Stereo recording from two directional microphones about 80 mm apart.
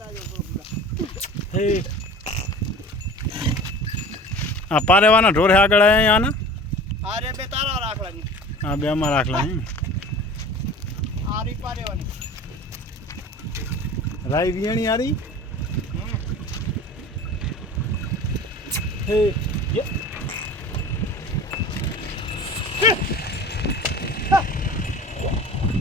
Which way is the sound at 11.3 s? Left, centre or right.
Right.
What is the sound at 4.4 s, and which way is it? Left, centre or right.
Speech, centre.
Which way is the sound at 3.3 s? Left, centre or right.
Right.